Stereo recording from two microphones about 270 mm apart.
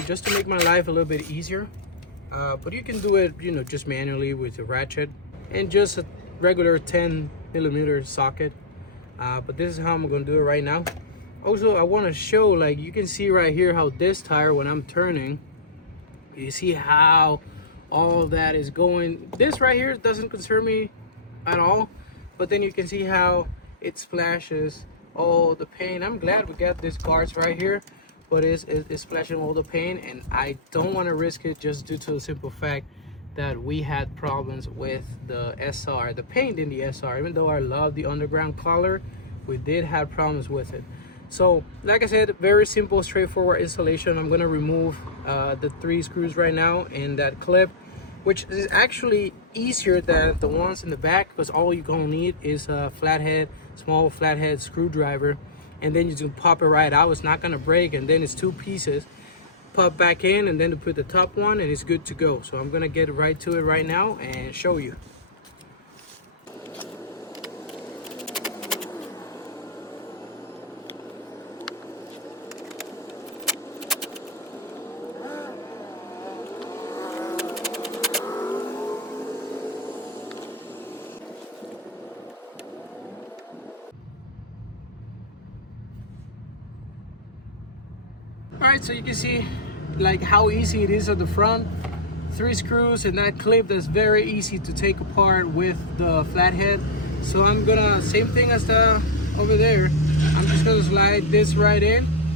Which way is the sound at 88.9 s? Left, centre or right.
Left.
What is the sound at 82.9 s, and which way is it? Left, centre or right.
Vehicle, centre.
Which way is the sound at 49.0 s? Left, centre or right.
Left.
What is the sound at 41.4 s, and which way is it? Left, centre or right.
Speech, left.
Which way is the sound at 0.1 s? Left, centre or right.
Left.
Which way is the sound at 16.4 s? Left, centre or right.
Left.